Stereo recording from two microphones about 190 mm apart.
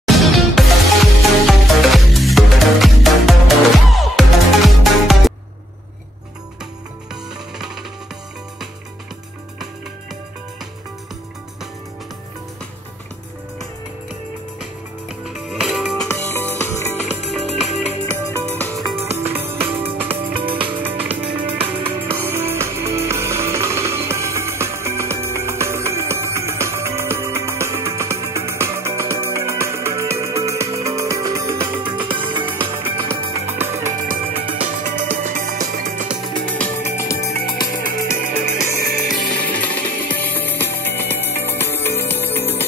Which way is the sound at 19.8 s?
30° right (ahead or behind).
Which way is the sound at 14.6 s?
Centre (ahead or behind).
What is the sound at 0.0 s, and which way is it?
Music, centre (ahead or behind).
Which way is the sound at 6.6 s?
5° right (ahead or behind).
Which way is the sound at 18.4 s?
10° left (ahead or behind).